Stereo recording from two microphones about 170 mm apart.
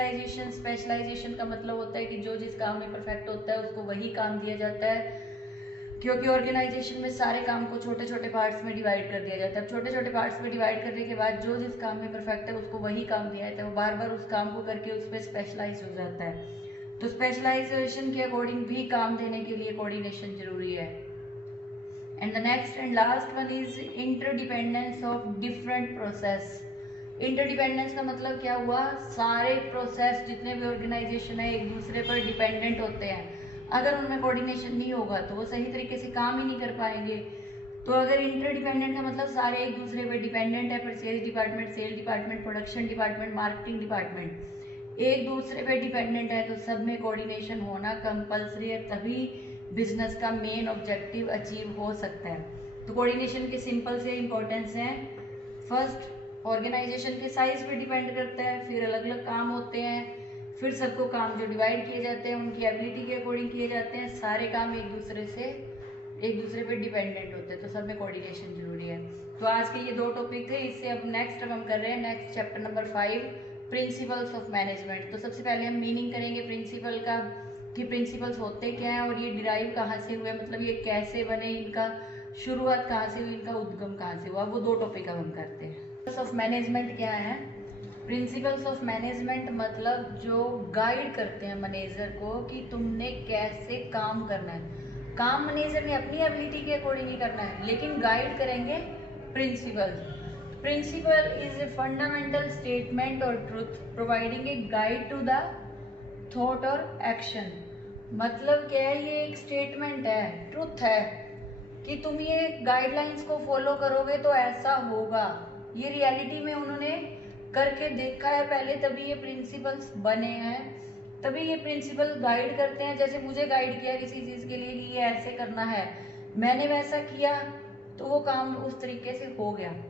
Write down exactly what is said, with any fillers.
Specialisation specialisation का मतलब होता है कि जो जिस काम में परफेक्ट होता है उसको वही काम दिया जाता है, क्योंकि ऑर्गेनाइजेशन में सारे काम को छोटे छोटे पार्ट्स में डिवाइड कर दिया जाता है। अब छोटे छोटे पार्ट्स में डिवाइड करने के बाद जो जिस काम में परफेक्ट है उसको वही काम दिया जाता है, वो बार बार उस काम को करके उस पर स्पेशलाइज हो जाता है। तो स्पेशलाइजेशन के अकॉर्डिंग भी काम देने के लिए कोऑर्डिनेशन जरूरी है। And the next and last one is interdependence of different process. Interdependence का मतलब क्या हुआ, सारे प्रोसेस जितने भी ऑर्गेनाइजेशन है एक दूसरे पर डिपेंडेंट होते हैं। अगर उनमें कोऑर्डिनेशन नहीं होगा तो वो सही तरीके से काम ही नहीं कर पाएंगे। तो अगर इंटरडिपेंडेंट का मतलब सारे एक दूसरे पर डिपेंडेंट है, purchase department, cell department, production department, marketing department एक दूसरे पे डिपेंडेंट है, तो सब में कोऑर्डिनेशन होना कंपलसरी है, तभी बिजनेस का मेन ऑब्जेक्टिव अचीव हो सकता है। तो कोऑर्डिनेशन के सिंपल से इंपॉर्टेंस हैं। फर्स्ट, ऑर्गेनाइजेशन के साइज पे डिपेंड करता है, फिर अलग अलग काम होते हैं, फिर सबको काम जो डिवाइड किए जाते हैं उनकी एबिलिटी के अकॉर्डिंग किए जाते हैं, सारे काम एक दूसरे से एक दूसरे पे डिपेंडेंट होते हैं, तो सब में कोऑर्डिनेशन जरूरी है। तो आज के ये दो टॉपिक थे, इससे अब नेक्स्ट अब हम कर रहे हैं next chapter number five, principles of management. तो सबसे पहले हम मीनिंग करेंगे प्रिंसिपल का कि प्रिंसिपल्स होते क्या हैं और ये डिराइव कहाँ से हुए, मतलब ये कैसे बने, इनका शुरुआत कहाँ से हुई, इनका उद्गम कहाँ से हुआ, वो दो टॉपिक अब हम करते हैं। प्रिंसिपल्स ऑफ मैनेजमेंट क्या है? प्रिंसिपल्स ऑफ मैनेजमेंट मतलब जो गाइड करते हैं मैनेजर को कि तुमने कैसे काम करना है। काम मैनेजर ने अपनी एबिलिटी के अकॉर्डिंग ही करना है, लेकिन गाइड करेंगे principal. Principal is a fundamental statement और truth providing a guide to the thought और एक्शन। मतलब क्या है, ये एक स्टेटमेंट है, ट्रुथ है कि तुम ये गाइडलाइंस को फॉलो करोगे तो ऐसा होगा। ये रियलिटी में उन्होंने करके देखा है पहले, तभी ये प्रिंसिपल्स बने हैं, तभी ये प्रिंसिपल गाइड करते हैं। जैसे मुझे गाइड किया किसी चीज़ के लिए कि ये ऐसे करना है, मैंने वैसा किया तो वो काम उस तरीके से हो गया।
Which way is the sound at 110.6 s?
20° left (ahead or behind).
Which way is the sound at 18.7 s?
20° left (ahead or behind).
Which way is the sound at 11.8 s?
20° left (ahead or behind).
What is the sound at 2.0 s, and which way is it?
A woman's voice, 25° left (ahead or behind).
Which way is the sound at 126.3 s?
20° left (ahead or behind).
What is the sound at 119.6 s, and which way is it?
A woman's voice, 20° left (ahead or behind).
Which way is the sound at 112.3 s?
20° left (ahead or behind).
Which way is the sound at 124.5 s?
15° left (ahead or behind).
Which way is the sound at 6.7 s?
20° left (ahead or behind).